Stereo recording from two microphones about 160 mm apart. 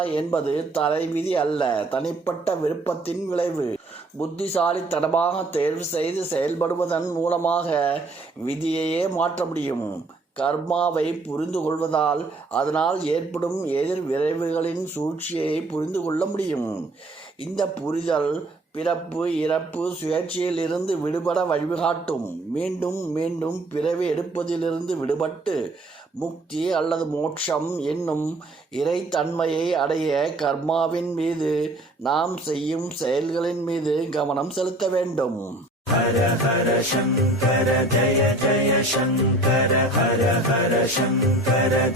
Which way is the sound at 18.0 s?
5° left (ahead or behind).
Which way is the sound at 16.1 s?
10° left (ahead or behind).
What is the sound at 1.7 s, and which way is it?
Speech, 10° left (ahead or behind).